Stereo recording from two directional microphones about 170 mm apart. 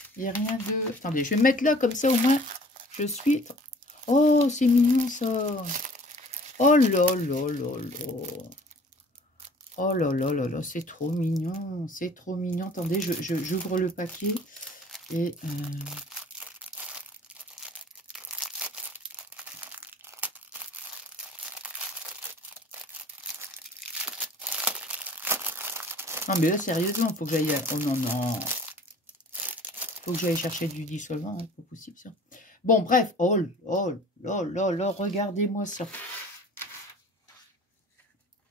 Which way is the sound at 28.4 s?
10° right (ahead or behind).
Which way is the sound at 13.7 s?
50° left (ahead or behind).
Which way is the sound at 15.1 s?
55° left (ahead or behind).